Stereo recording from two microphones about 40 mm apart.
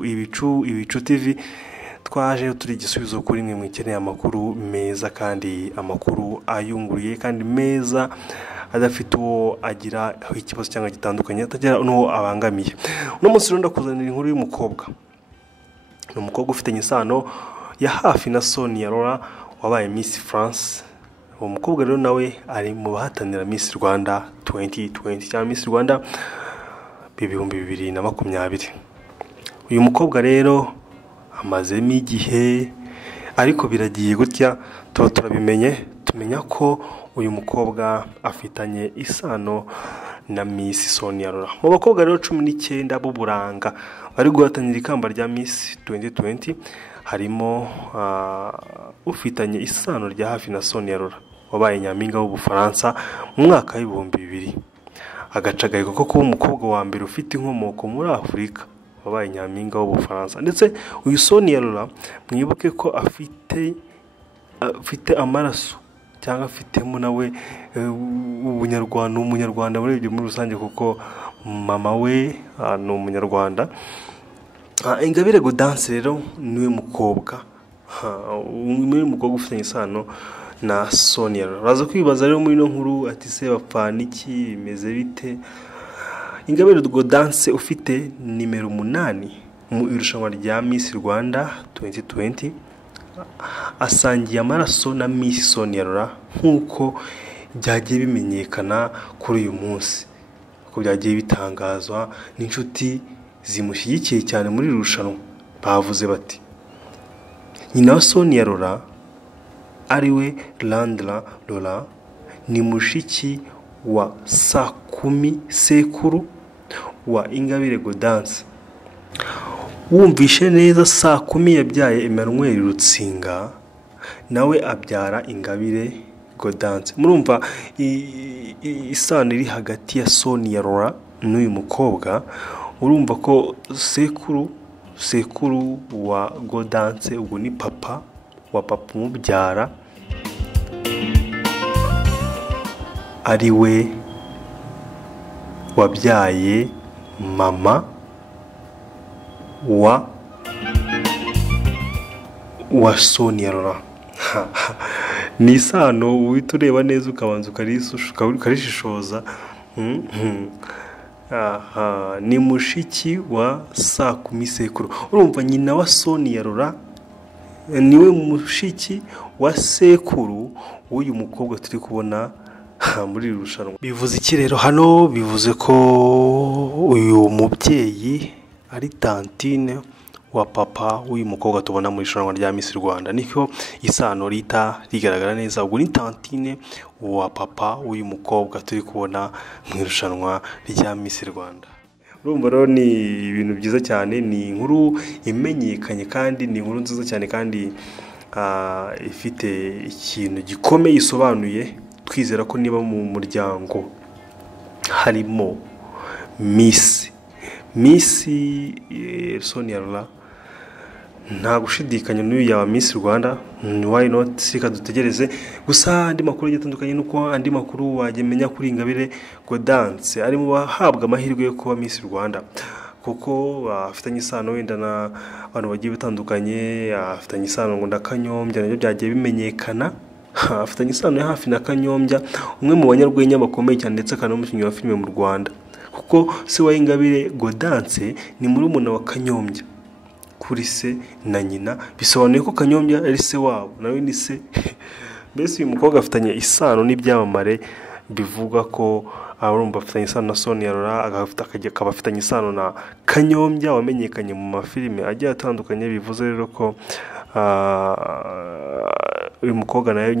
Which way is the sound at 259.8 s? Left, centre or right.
Centre.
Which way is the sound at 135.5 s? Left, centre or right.
Centre.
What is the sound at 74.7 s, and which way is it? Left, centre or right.
Speech, centre.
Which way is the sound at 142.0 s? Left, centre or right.
Centre.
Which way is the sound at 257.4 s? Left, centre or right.
Centre.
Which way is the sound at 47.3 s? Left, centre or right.
Right.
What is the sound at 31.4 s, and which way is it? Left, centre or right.
Speech, right.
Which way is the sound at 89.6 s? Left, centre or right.
Right.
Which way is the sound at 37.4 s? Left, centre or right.
Right.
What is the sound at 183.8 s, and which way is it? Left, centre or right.
A man's voice, centre.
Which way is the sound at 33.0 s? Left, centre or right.
Centre.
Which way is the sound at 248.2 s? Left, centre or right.
Right.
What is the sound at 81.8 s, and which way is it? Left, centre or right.
Speech, right.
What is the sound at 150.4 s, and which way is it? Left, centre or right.
Music, centre.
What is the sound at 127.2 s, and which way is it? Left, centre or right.
Speech, centre.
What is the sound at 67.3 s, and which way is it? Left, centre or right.
Speech, right.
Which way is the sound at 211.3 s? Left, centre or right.
Centre.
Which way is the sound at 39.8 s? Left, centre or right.
Centre.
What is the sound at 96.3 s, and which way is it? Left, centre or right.
Speech, right.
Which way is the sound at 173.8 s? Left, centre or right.
Centre.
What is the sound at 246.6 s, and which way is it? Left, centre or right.
Speech, right.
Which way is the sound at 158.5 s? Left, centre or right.
Centre.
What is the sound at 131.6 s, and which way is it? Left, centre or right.
Speech, centre.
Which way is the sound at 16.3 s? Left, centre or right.
Centre.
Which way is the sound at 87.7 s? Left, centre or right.
Centre.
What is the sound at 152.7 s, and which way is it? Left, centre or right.
Speech, right.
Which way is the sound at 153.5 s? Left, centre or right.
Centre.